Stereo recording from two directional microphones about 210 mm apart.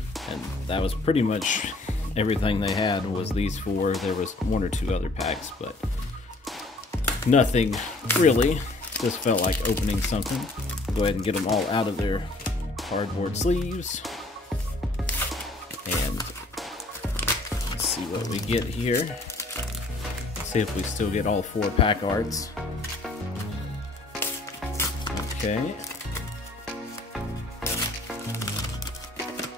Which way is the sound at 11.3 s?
25° left (ahead or behind).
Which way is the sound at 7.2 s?
35° left (ahead or behind).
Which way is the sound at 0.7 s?
25° left (ahead or behind).